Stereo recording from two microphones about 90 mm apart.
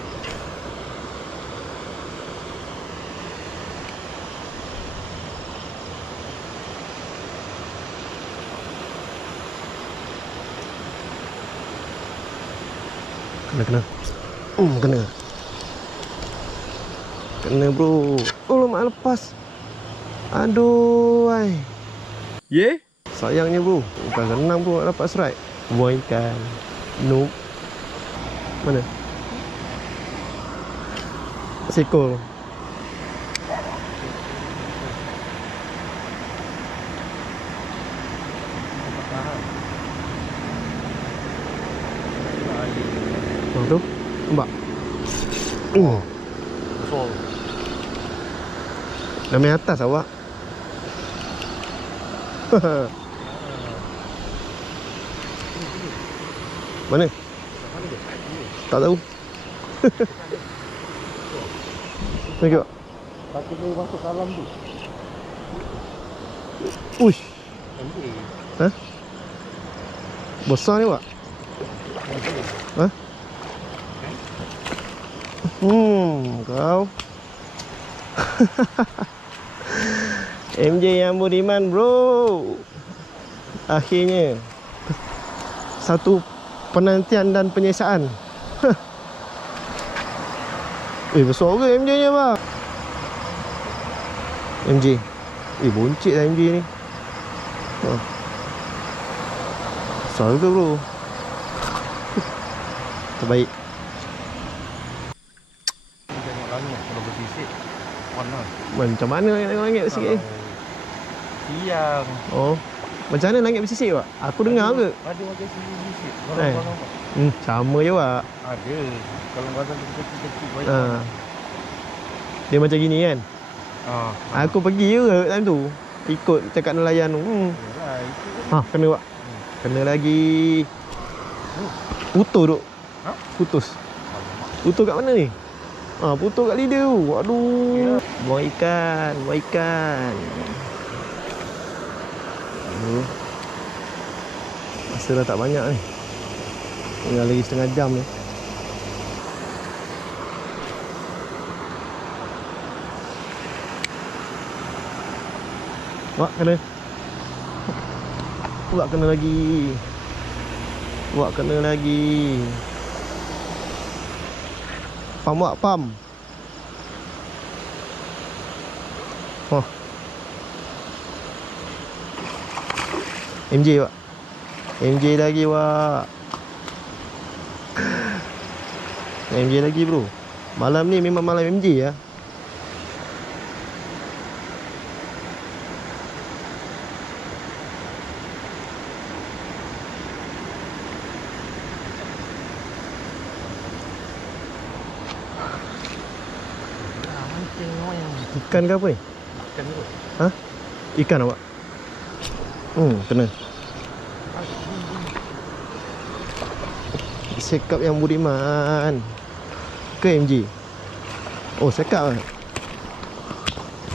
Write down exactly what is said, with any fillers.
Kena kena. Hmm, kena. Kena bro. Oh, mak lepas. Aduh, ay. Ye? Yeah? Sayangnya bro. Bukan senang bro dapat strike. Buang ikan. Noob. Mana? Seekor. Oh tu. Nampak? Oh. Besar. Dah main atas awak. Mana? Tak tahu. Tengok. Takut dia masuk dalam tu. Uish. Ha? Besar ni wak? Ha? Hmm, kau. M J yang budiman bro. Akhirnya satu penantian dan penyiasaan. Eh, besar ke M J nya bang? M J. Eh, boncik lah M J ni. Oh. Besar ke bro? Terbaik. Tengok langit kalau bersisik panas. Macam mana nak tengok langit bersisik ni? Siang. Oh. Macam mana langit bersisik pak? Aku dengar ke? Ada macam bersisik. Eh. Hmm, sama je pak. Ada. Kalau kadang kecil-kecil banyak. Ha. Dia macam gini kan? Ha. Aku pergi je time tu. Ikut cakap nelayan tu. Hmm. Ha, kena pak. Hmm. Kena lagi. Putus duk. Ha? Putus. Putus kat mana ni? Ha, putus kat lidah tu. Aduh. Buang ikan, buang ikan. Aduh. Masa dah tak banyak ni. Tinggal lagi setengah jam ni. Wak kena. Wak kena lagi. Wak kena lagi. Pam wak pam. Oh. M J wak. M J lagi wak. M J lagi bro. Malam ni memang malam M J ya. Ikan ke apa ni? Ikan ke? Ha? Ikan awak? Hmm, kena. Sekap yang budiman. Ke M J? Oh, sekap lah.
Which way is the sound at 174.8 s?
15° left (ahead or behind).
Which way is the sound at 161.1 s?
5° left (ahead or behind).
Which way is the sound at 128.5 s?
15° left (ahead or behind).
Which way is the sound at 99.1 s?
15° left (ahead or behind).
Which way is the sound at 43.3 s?
15° left (ahead or behind).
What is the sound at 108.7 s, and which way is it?
Speech, 5° left (ahead or behind).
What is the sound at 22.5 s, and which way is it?
Speech, 10° right (ahead or behind).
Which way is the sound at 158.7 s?
10° left (ahead or behind).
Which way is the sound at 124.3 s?
10° left (ahead or behind).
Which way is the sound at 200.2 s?
5° left (ahead or behind).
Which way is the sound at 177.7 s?
10° left (ahead or behind).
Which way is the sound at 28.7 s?
25° left (ahead or behind).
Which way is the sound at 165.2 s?
Centre (ahead or behind).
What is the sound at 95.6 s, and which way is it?
Speech, 15° left (ahead or behind).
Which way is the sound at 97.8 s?
10° left (ahead or behind).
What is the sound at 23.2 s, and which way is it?
Speech, 15° left (ahead or behind).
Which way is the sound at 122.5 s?
15° left (ahead or behind).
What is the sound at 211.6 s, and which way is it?
Speech, 10° left (ahead or behind).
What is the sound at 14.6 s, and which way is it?
Speech, 5° left (ahead or behind).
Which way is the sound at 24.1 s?
20° left (ahead or behind).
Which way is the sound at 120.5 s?
15° left (ahead or behind).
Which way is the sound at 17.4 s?
10° left (ahead or behind).